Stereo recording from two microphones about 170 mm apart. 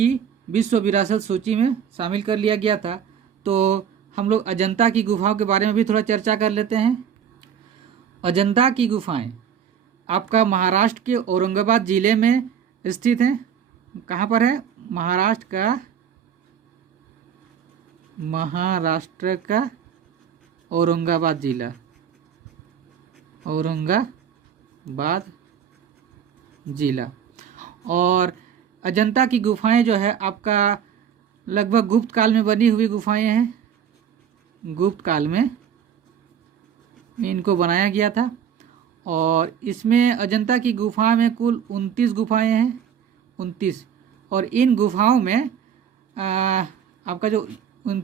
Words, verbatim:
की विश्व विरासत सूची में शामिल कर लिया गया था। तो हम लोग अजंता की गुफाओं के बारे में भी थोड़ा चर्चा कर लेते हैं। अजंता की गुफाएं आपका महाराष्ट्र के औरंगाबाद ज़िले में स्थित हैं। कहाँ पर है? महाराष्ट्र का महाराष्ट्र का औरंगाबाद जिला, औरंगाबाद जिला। और अजंता की गुफाएं जो है आपका लगभग गुप्त काल में बनी हुई गुफाएं हैं। गुप्त काल में इनको बनाया गया था और इसमें अजंता की गुफा में कुल उनतीस गुफाएं हैं, उनतीस। और इन गुफाओं में आ, आपका जो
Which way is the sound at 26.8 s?
55° right (ahead or behind).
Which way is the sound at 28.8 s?
50° right (ahead or behind).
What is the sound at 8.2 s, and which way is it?
Speech, 35° right (ahead or behind).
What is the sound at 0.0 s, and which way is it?
Speech, 40° right (ahead or behind).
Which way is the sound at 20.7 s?
55° right (ahead or behind).